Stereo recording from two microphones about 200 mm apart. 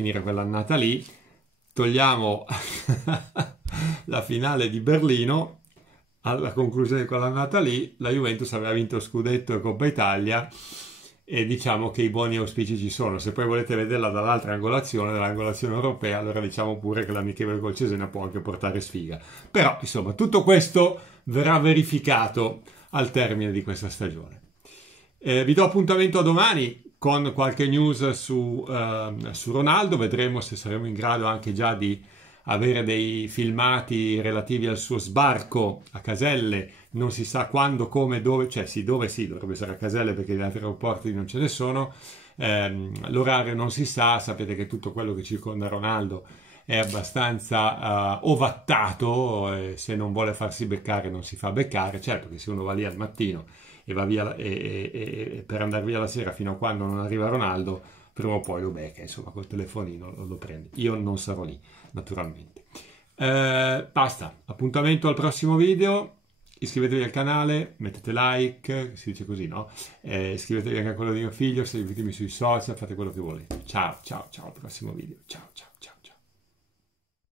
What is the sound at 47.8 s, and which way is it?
Speech, 35° left (ahead or behind).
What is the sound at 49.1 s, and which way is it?
Speech, 35° left (ahead or behind).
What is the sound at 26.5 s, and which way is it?
Speech, 65° right (ahead or behind).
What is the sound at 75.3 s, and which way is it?
Whispering, 65° right (ahead or behind).